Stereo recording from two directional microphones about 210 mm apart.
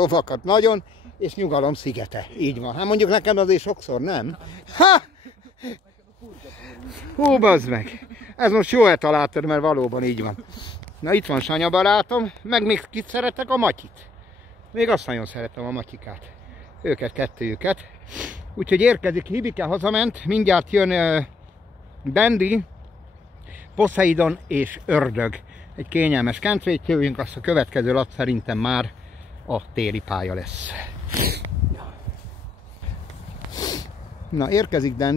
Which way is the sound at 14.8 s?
Centre (ahead or behind).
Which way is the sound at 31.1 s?
45° right (ahead or behind).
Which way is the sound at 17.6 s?
5° right (ahead or behind).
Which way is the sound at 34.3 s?
15° left (ahead or behind).